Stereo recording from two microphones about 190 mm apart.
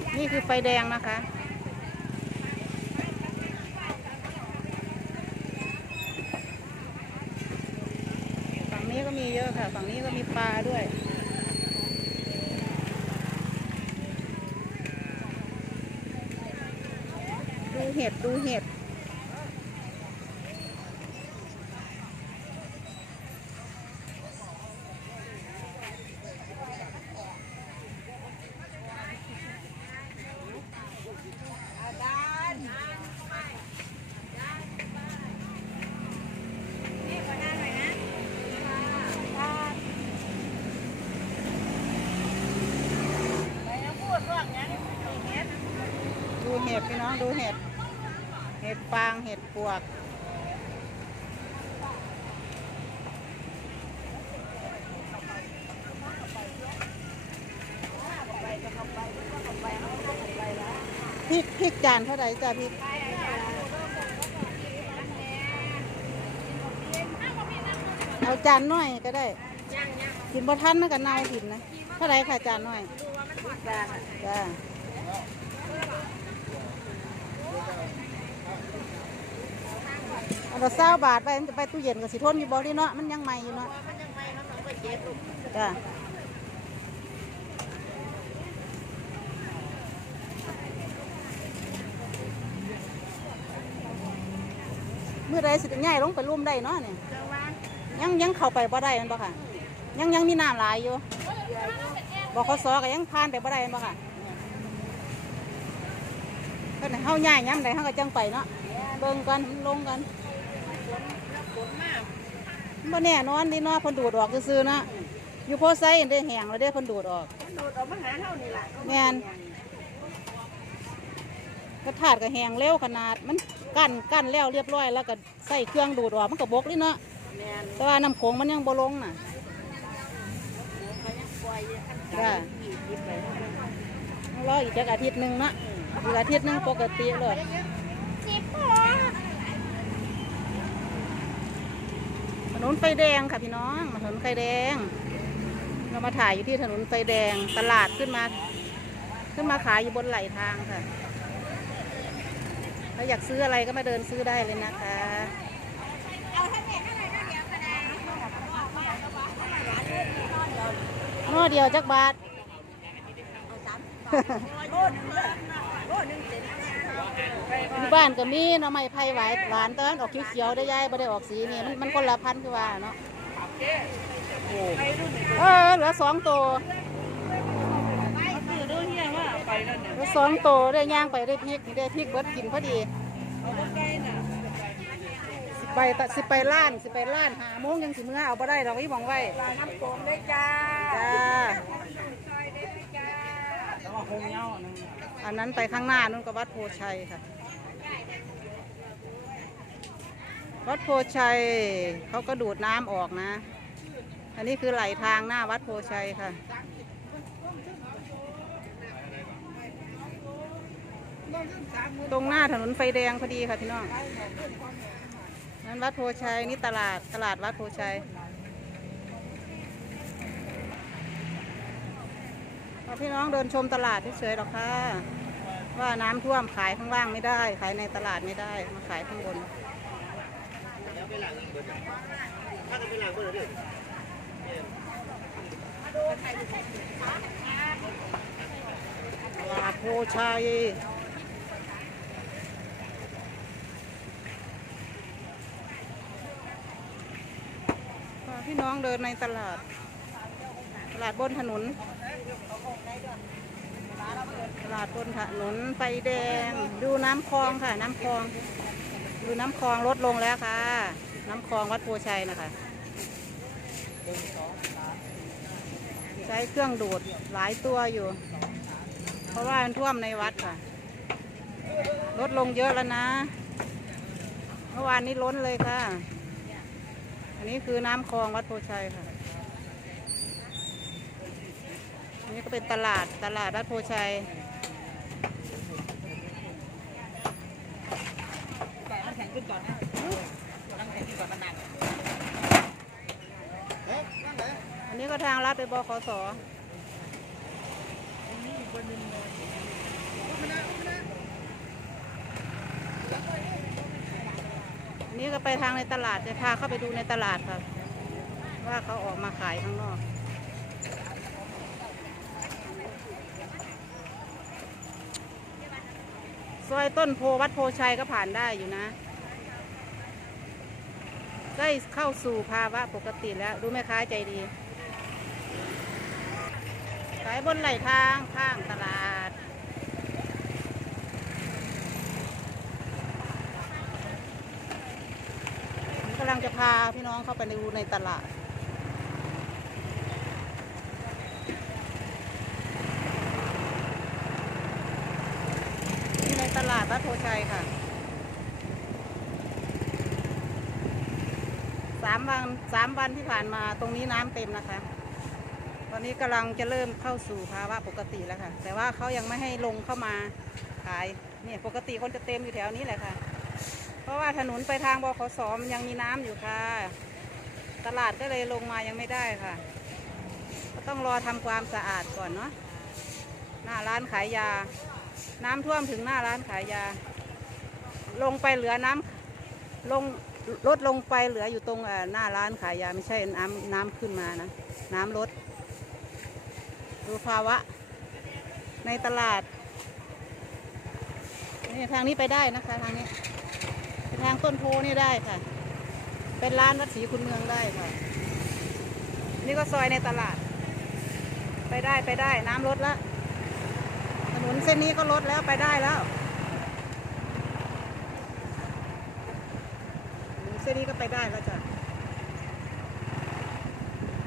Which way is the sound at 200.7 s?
5° right (ahead or behind).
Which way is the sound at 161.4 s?
20° left (ahead or behind).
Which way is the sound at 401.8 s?
5° right (ahead or behind).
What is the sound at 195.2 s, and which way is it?
Speech, 5° right (ahead or behind).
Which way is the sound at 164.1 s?
15° left (ahead or behind).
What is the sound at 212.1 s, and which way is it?
Speech, 5° right (ahead or behind).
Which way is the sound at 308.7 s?
10° left (ahead or behind).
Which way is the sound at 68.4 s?
20° left (ahead or behind).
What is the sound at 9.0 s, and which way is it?
Vehicle, 5° left (ahead or behind).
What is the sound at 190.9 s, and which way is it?
Speech, 10° right (ahead or behind).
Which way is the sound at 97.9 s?
5° left (ahead or behind).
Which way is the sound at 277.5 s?
10° left (ahead or behind).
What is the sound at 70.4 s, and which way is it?
Speech, 25° left (ahead or behind).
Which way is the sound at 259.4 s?
5° left (ahead or behind).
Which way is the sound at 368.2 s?
Centre (ahead or behind).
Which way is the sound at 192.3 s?
55° right (ahead or behind).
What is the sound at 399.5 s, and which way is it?
Speech, centre (ahead or behind).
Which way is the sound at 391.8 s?
35° left (ahead or behind).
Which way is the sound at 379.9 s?
10° left (ahead or behind).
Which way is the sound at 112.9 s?
15° left (ahead or behind).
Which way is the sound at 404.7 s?
15° left (ahead or behind).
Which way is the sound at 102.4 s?
10° left (ahead or behind).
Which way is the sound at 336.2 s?
15° left (ahead or behind).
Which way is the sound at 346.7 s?
Centre (ahead or behind).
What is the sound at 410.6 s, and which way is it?
Speech, 10° left (ahead or behind).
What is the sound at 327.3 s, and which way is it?
Speech, 5° left (ahead or behind).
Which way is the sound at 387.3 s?
20° left (ahead or behind).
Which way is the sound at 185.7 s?
20° right (ahead or behind).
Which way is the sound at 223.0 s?
10° left (ahead or behind).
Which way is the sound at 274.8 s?
5° left (ahead or behind).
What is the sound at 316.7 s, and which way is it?
Speech, 5° left (ahead or behind).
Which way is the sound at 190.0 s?
15° left (ahead or behind).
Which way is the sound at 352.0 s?
10° left (ahead or behind).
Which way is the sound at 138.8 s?
55° right (ahead or behind).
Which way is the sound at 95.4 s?
15° left (ahead or behind).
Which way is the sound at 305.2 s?
5° left (ahead or behind).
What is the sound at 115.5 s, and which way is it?
Speech, 20° left (ahead or behind).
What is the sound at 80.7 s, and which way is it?
Speech, 20° left (ahead or behind).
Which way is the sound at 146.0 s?
5° left (ahead or behind).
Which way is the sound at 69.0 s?
15° left (ahead or behind).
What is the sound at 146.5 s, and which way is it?
Speech, 15° left (ahead or behind).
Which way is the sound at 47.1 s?
20° right (ahead or behind).